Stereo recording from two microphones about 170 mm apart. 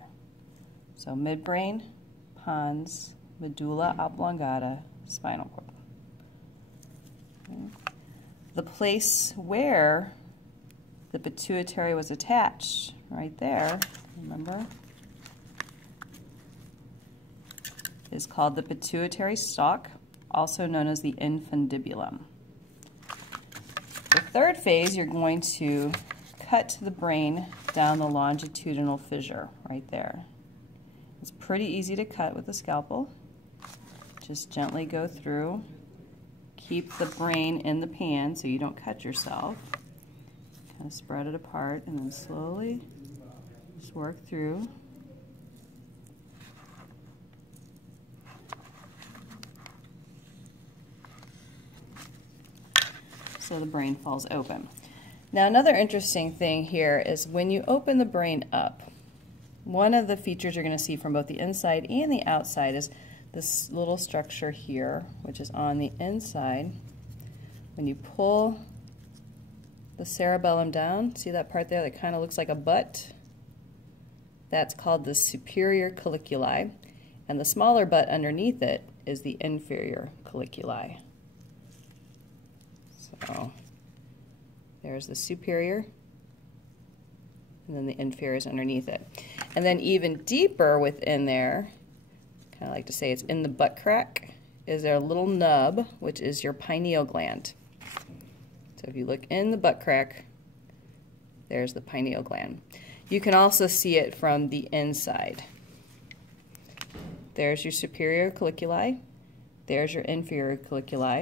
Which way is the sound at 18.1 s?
40° left (ahead or behind).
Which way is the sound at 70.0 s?
50° left (ahead or behind).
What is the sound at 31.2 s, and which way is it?
Speech, 40° left (ahead or behind).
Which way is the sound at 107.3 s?
55° left (ahead or behind).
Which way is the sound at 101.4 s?
55° left (ahead or behind).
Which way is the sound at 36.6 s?
45° left (ahead or behind).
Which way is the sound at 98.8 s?
60° left (ahead or behind).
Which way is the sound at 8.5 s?
40° left (ahead or behind).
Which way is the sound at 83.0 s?
45° left (ahead or behind).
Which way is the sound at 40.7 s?
45° left (ahead or behind).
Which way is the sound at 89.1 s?
55° left (ahead or behind).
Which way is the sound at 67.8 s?
50° left (ahead or behind).